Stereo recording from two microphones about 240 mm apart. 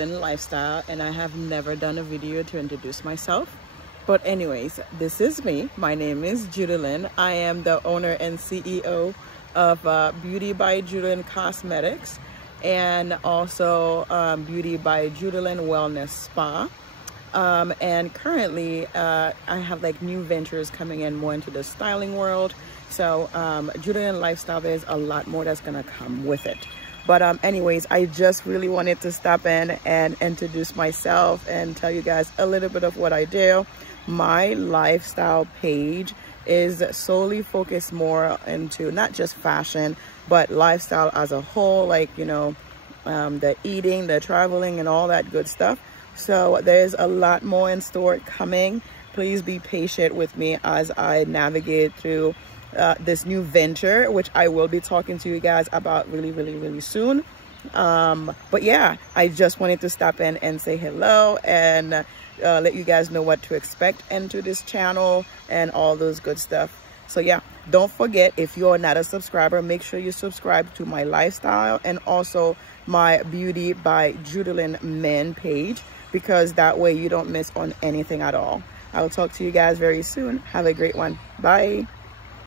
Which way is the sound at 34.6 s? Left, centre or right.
Right.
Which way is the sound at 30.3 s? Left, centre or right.
Right.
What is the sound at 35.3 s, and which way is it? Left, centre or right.
Speech, right.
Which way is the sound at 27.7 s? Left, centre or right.
Right.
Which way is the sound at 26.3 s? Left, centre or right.
Right.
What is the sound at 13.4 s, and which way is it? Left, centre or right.
Speech, right.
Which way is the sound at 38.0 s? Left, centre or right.
Right.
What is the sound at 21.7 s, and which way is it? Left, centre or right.
Speech, right.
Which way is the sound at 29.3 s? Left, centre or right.
Right.